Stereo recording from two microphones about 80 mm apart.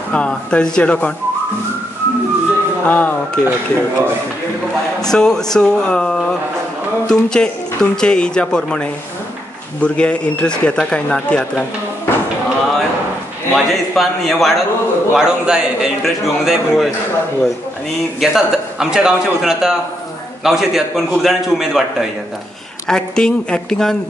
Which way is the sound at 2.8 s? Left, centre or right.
Left.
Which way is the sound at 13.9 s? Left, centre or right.
Centre.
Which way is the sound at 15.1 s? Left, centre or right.
Centre.